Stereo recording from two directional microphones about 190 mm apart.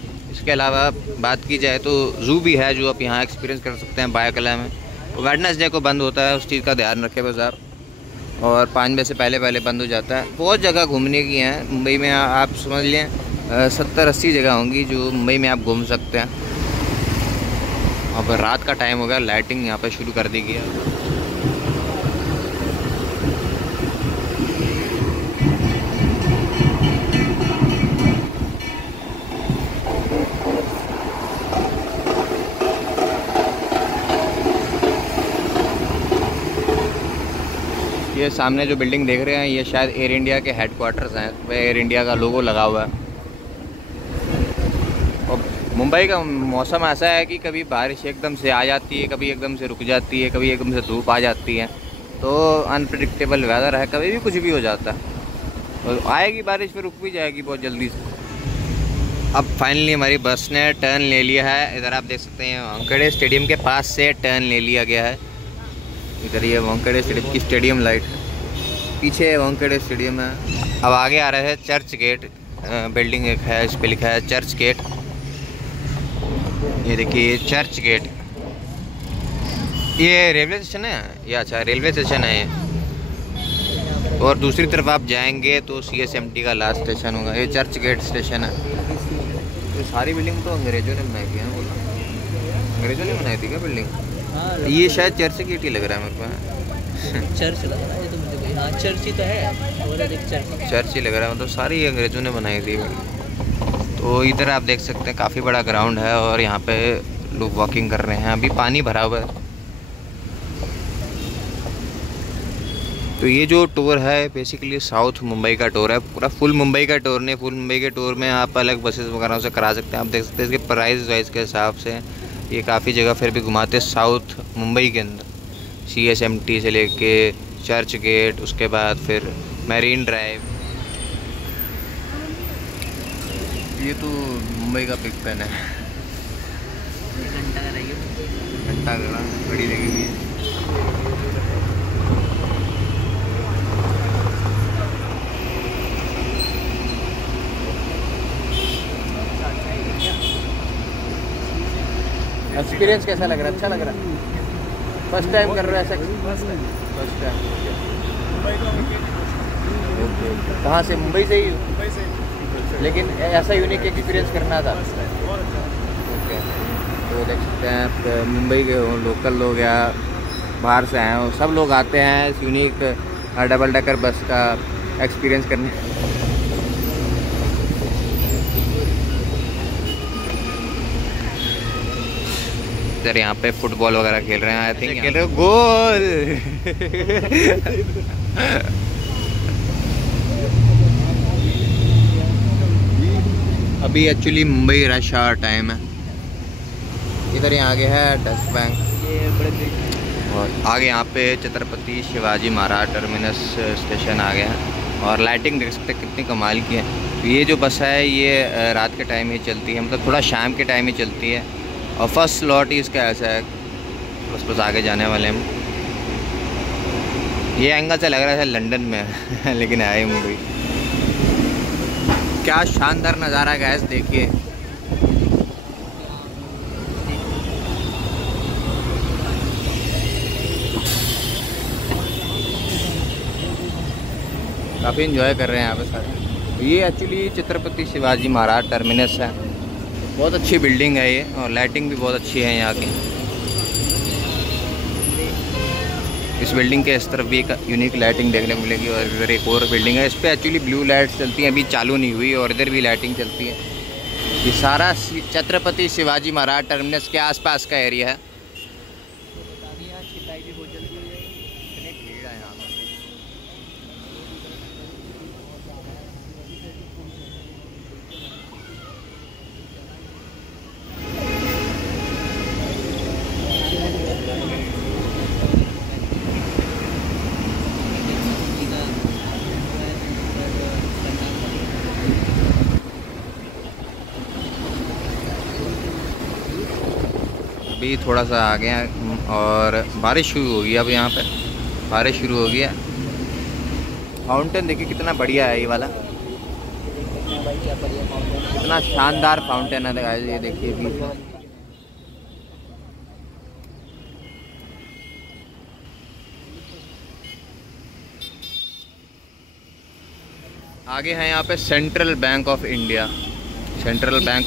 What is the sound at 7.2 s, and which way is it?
Speech, 55° left (ahead or behind).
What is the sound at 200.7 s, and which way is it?
Speech, centre (ahead or behind).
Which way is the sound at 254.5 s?
10° right (ahead or behind).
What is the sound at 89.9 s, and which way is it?
Speech, 10° left (ahead or behind).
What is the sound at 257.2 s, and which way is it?
Speech, 25° left (ahead or behind).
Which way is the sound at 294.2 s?
10° left (ahead or behind).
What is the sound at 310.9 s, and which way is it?
Speech, centre (ahead or behind).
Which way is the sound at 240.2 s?
30° left (ahead or behind).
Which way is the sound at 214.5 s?
5° right (ahead or behind).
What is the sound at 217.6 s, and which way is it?
Speech, 5° right (ahead or behind).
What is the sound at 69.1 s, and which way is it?
Speech, 10° left (ahead or behind).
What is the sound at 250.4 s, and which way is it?
Speech, 15° right (ahead or behind).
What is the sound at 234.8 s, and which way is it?
Speech, centre (ahead or behind).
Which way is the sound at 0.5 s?
5° left (ahead or behind).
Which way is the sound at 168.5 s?
25° right (ahead or behind).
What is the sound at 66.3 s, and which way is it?
Speech, 10° left (ahead or behind).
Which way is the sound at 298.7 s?
10° left (ahead or behind).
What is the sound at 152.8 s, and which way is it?
Speech, 20° right (ahead or behind).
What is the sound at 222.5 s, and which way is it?
Speech, 5° left (ahead or behind).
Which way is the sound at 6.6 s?
5° left (ahead or behind).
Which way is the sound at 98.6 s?
55° right (ahead or behind).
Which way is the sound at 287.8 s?
5° left (ahead or behind).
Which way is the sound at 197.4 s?
25° left (ahead or behind).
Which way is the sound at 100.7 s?
5° right (ahead or behind).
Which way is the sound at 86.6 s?
20° right (ahead or behind).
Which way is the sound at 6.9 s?
30° left (ahead or behind).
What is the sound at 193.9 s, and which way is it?
Speech, 5° right (ahead or behind).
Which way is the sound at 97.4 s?
60° right (ahead or behind).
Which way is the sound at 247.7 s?
15° right (ahead or behind).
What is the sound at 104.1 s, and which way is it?
Speech, 5° right (ahead or behind).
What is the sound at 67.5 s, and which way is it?
Speech, 5° left (ahead or behind).